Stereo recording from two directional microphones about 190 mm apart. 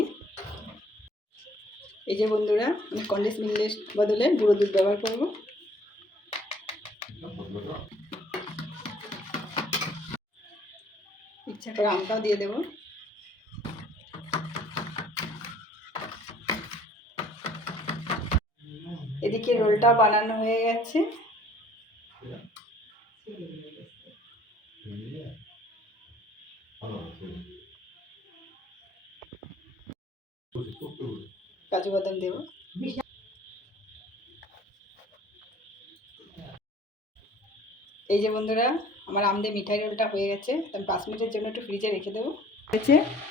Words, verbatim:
এই যে বন্ধুরা আমি কন্ডেন্স মিল্কের বদলে গুঁড়ো দুধ ব্যবহার করব। ইচ্ছা করে আমটাও দিয়ে দেব। এদিকে রোলটা বানানো হয়ে গেছে। কাজু বাদাম দেব। এই যে বন্ধুরা আমার আমদে মিঠাই রোলটা হয়ে গেছে। আমি পাঁচ মিনিটের জন্য একটু ফ্রিজে রেখে দেবো।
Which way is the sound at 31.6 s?
40° left (ahead or behind).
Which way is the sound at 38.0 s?
45° left (ahead or behind).